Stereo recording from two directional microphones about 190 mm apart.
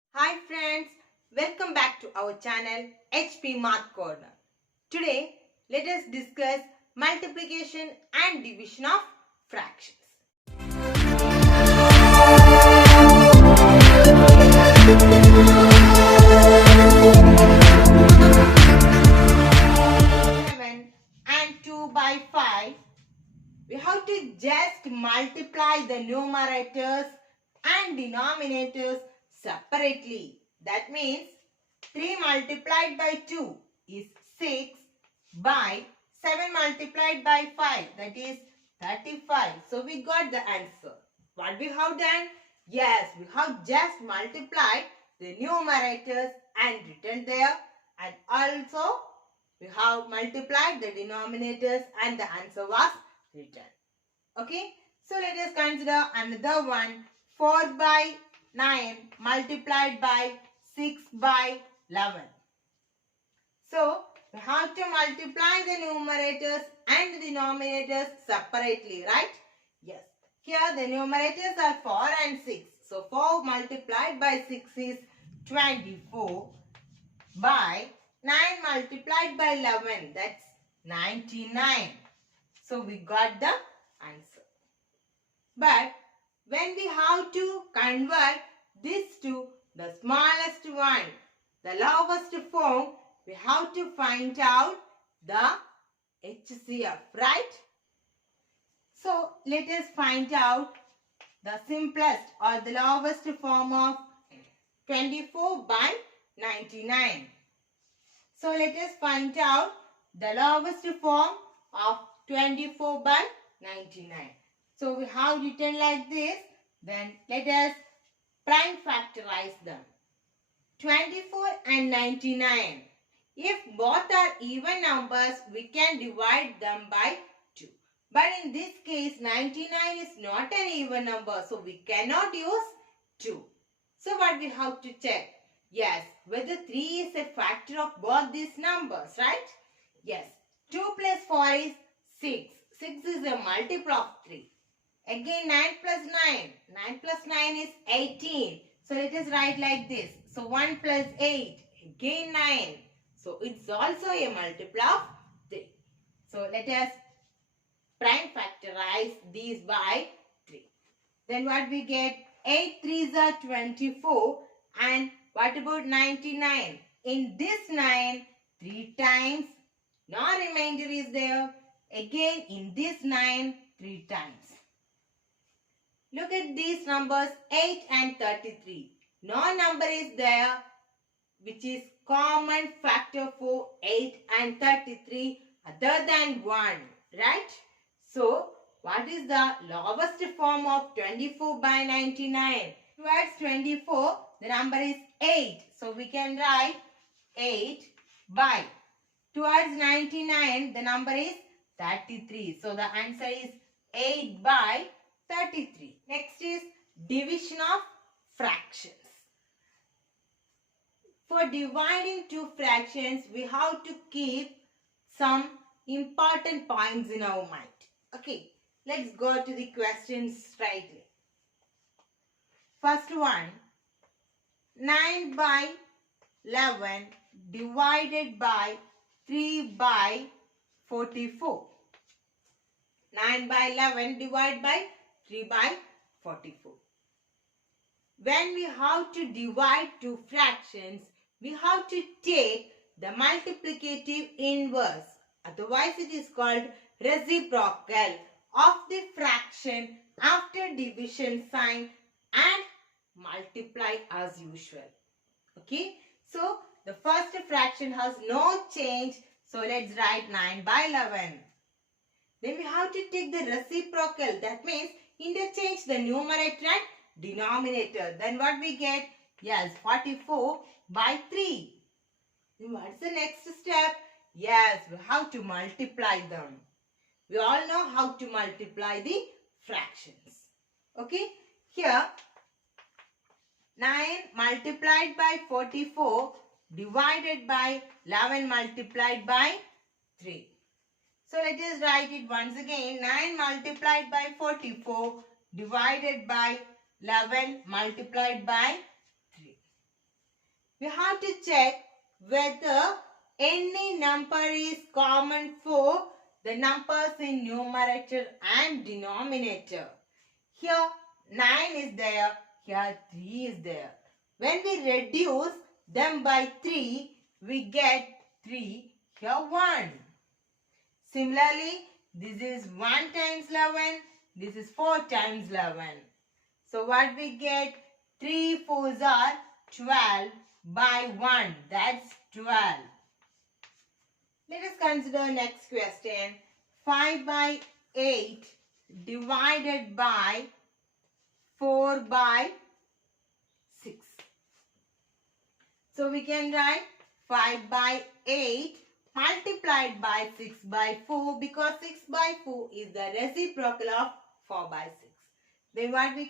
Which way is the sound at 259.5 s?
15° right (ahead or behind).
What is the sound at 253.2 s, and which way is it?
A woman's voice, 30° right (ahead or behind).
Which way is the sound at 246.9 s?
30° right (ahead or behind).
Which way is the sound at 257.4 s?
20° right (ahead or behind).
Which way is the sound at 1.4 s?
Centre (ahead or behind).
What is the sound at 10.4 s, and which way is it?
Music, centre (ahead or behind).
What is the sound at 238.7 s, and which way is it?
Speech, 35° right (ahead or behind).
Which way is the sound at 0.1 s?
Centre (ahead or behind).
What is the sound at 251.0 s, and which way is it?
A woman's voice, 25° right (ahead or behind).